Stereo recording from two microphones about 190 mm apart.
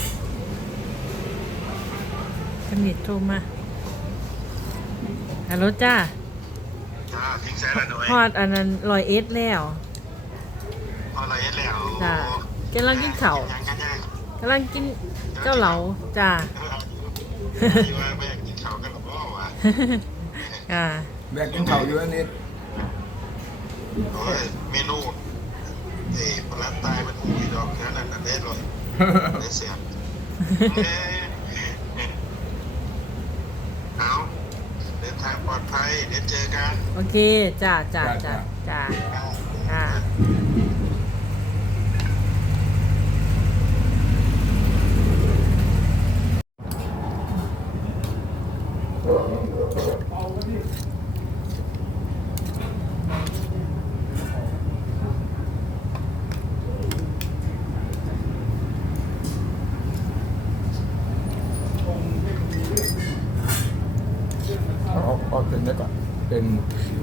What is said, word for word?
กำนิดโทรมาฮัลโหลจ้าจ้าพิงแซ่ละหน่อยฮอดอันนั้นลอยเอสแล้วฮอดลอยเอสแล้วจ้ากำลังกินข้าวกำลังกินเจ้าเหลาจ้าที่ว่าแบกกินข้าวกันหรอวะอ่าแบกกินข้าวอยู่อันนี้โอ้ยเมนูเอ้ปลาตายมันหูยดอกนั่นนั่นได้เลยได้เสียเอาเดินทางปลอดภัยเดี๋ยวเจอกันโอเคจ้าจ้าจ้าจ้าจ้าเอาเอาเป็นได้ก่อนเป็น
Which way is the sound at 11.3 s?
15° left (ahead or behind).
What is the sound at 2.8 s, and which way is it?
Speech, 10° left (ahead or behind).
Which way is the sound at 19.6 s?
20° left (ahead or behind).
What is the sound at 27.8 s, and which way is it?
Speech, 20° left (ahead or behind).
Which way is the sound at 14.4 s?
20° left (ahead or behind).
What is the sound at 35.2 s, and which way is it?
Vehicle, 20° left (ahead or behind).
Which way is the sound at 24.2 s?
20° left (ahead or behind).